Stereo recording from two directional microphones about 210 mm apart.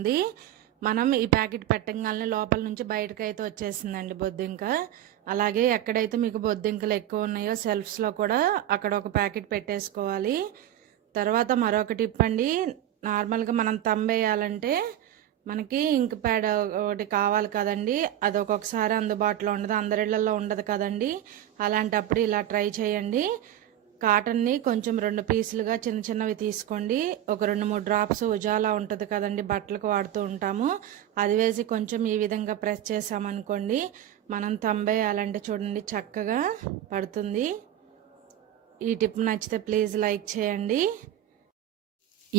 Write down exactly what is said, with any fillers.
ఉంది. మనం ఈ ప్యాకెట్ పెట్టగానే లోపల నుంచి బయటకు అయితే వచ్చేసిందండి బొద్దింక. అలాగే ఎక్కడైతే మీకు బొద్దింకలు ఎక్కువ ఉన్నాయో సెల్ఫ్స్లో కూడా అక్కడ ఒక ప్యాకెట్ పెట్టేసుకోవాలి. తర్వాత మరొక టిప్ అండి, నార్మల్గా మనం తంబేయాలంటే మనకి ఇంక్ ప్యాడ్ ఒకటి కావాలి కదండి. అది ఒక్కొక్కసారి అందుబాటులో ఉండదు, అందరిళ్లలో ఉండదు కదండి. అలాంటప్పుడు ఇలా ట్రై చేయండి. కాటన్ని కొంచెం రెండు పీసులుగా చిన్న చిన్నవి తీసుకోండి. ఒక రెండు మూడు డ్రాప్స్ ఉజాలా ఉంటుంది కదండి, బట్టలకు వాడుతూ ఉంటాము, అది వేసి కొంచెం ఈ విధంగా ప్రెస్ చేసామనుకోండి, మనం తంబేయాలంటే చూడండి చక్కగా పడుతుంది. ఈ టిప్ నచ్చితే ప్లీజ్ లైక్ చేయండి.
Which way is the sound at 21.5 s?
40° right (ahead or behind).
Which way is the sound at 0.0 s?
45° right (ahead or behind).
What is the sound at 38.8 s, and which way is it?
A woman's voice, 40° right (ahead or behind).